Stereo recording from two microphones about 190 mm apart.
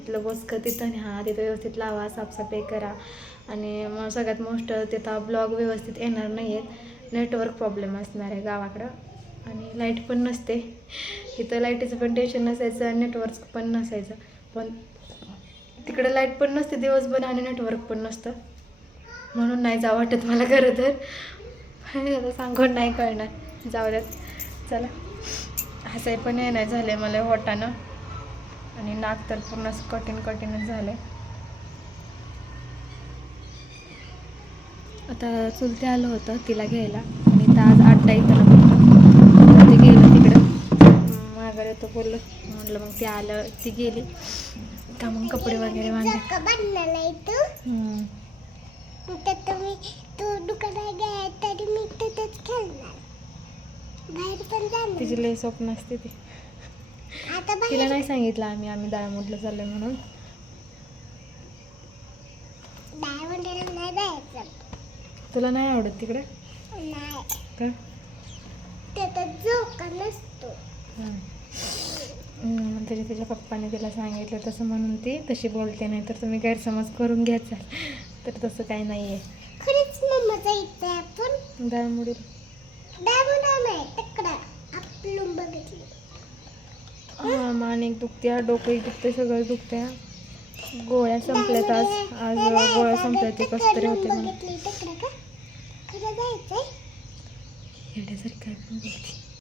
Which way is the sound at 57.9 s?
5° right (ahead or behind).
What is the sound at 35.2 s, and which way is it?
A woman's voice, centre (ahead or behind).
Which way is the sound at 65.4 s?
30° right (ahead or behind).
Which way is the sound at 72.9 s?
5° right (ahead or behind).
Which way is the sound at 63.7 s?
5° left (ahead or behind).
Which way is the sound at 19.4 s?
5° right (ahead or behind).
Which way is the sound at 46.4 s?
55° left (ahead or behind).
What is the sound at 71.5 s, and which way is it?
Snort, 40° right (ahead or behind).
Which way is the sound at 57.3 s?
45° left (ahead or behind).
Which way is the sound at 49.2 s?
Centre (ahead or behind).